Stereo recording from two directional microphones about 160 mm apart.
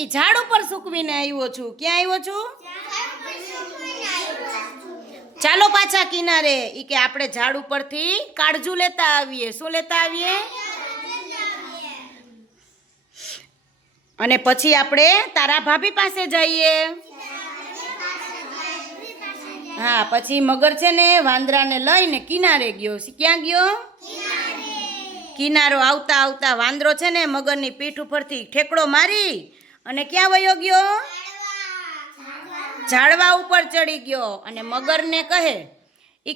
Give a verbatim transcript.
ઝાડ ઉપર સૂકવીને આવ્યો છું. ક્યાં આવ્યો છું? ચાલો પાછા કિનારે. ઈ કે આપણે ઝાડ ઉપરથી કાળજુ લેતા આવીએ. શું લેતા આવીએ? અને પછી આપણે તારા ભાભી પાસે જઈએ. હા, પછી મગર છે ને વાંદરાને લઈને કિનારે ગયો. ક્યાં ગયો? કિનારો આવતા આવતા વાંદરો છે ને મગરની પીઠ ઉપરથી ઠેકડો મારી અને ક્યાં વયો ગયો? ઝાડવા ઉપર ચડી ગયો. અને મગરને કહે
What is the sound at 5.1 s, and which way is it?
A woman's voice, centre (ahead or behind).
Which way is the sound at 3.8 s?
Centre (ahead or behind).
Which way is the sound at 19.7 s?
15° right (ahead or behind).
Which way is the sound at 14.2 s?
15° left (ahead or behind).